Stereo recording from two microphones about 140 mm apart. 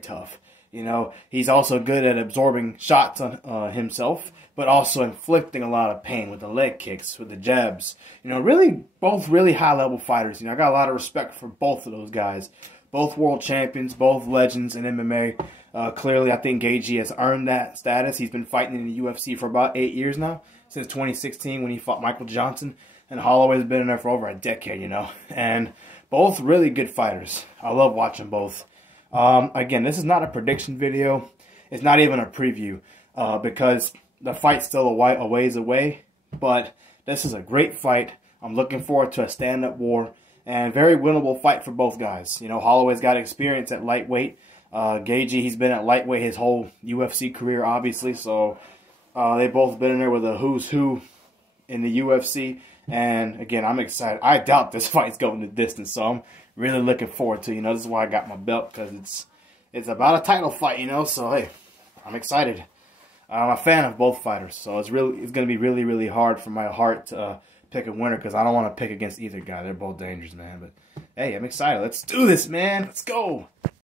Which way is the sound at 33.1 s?
15° right (ahead or behind).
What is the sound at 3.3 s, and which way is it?
Speech, 10° right (ahead or behind).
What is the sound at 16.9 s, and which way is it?
Speech, 55° left (ahead or behind).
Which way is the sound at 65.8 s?
50° left (ahead or behind).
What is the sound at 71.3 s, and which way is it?
Speech, 55° left (ahead or behind).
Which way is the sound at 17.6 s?
15° right (ahead or behind).